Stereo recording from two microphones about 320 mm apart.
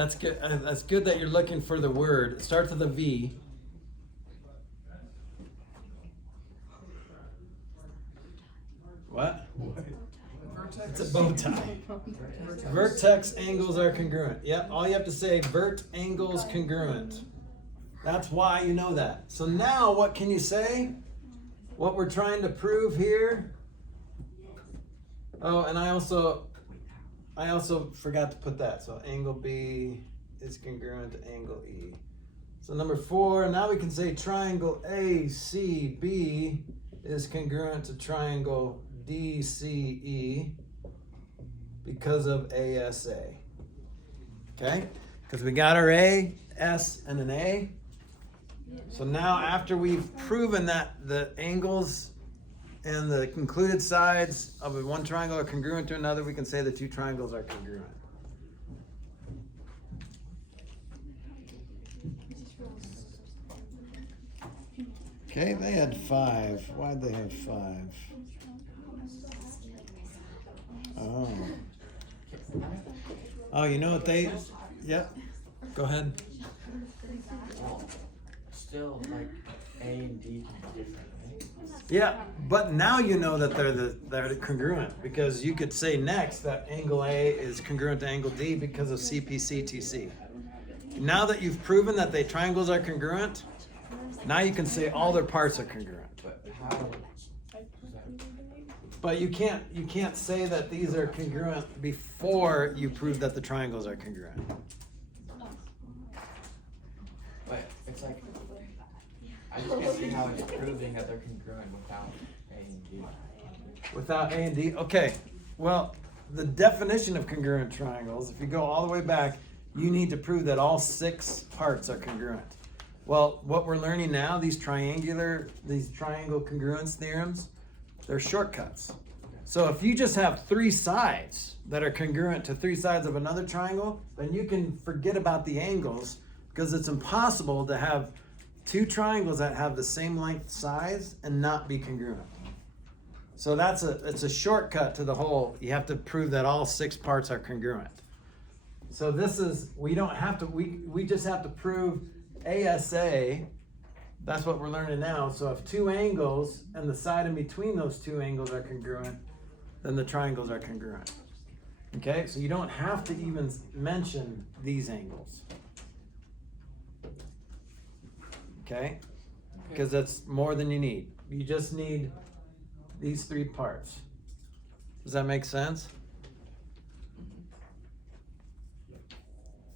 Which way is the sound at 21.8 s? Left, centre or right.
Centre.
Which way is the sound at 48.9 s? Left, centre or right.
Centre.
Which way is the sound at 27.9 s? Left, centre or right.
Right.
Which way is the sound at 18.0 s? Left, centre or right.
Right.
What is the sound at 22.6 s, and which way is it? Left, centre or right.
Speech, centre.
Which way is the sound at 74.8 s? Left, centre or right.
Left.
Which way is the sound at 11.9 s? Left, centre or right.
Centre.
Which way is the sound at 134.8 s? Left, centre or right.
Centre.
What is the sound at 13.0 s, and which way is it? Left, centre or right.
Speech, right.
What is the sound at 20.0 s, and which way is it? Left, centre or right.
Speech, centre.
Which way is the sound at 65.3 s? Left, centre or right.
Left.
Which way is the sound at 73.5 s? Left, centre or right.
Left.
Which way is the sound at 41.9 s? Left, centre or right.
Centre.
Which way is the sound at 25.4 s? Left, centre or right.
Centre.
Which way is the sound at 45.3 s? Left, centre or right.
Centre.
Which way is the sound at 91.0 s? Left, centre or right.
Centre.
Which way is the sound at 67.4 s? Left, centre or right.
Left.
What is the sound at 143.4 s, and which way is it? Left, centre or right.
Speech, centre.